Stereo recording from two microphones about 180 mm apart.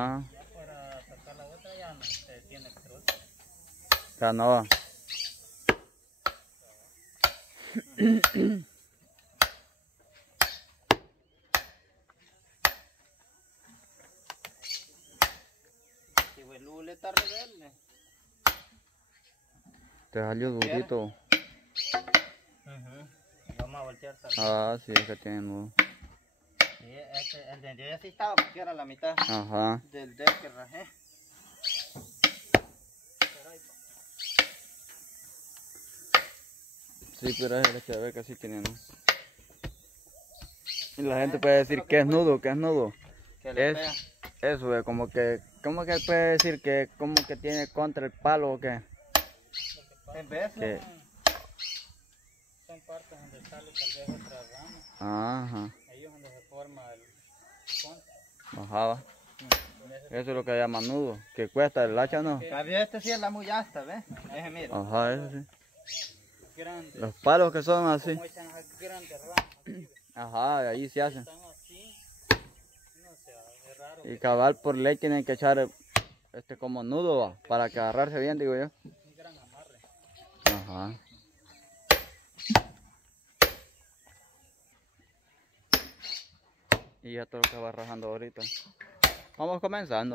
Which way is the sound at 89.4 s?
5° right (ahead or behind).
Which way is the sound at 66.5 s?
15° right (ahead or behind).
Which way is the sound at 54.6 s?
15° right (ahead or behind).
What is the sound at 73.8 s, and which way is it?
Speech, 15° right (ahead or behind).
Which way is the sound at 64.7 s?
15° right (ahead or behind).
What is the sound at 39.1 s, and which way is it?
Music, 20° right (ahead or behind).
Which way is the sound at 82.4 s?
55° left (ahead or behind).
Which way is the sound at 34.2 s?
60° left (ahead or behind).